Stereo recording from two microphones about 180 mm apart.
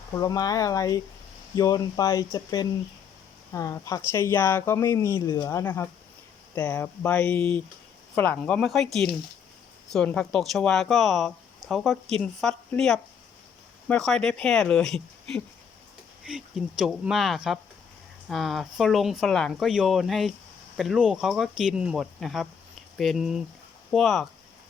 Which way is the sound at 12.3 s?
5° left (ahead or behind).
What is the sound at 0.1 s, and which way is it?
Speech, 20° left (ahead or behind).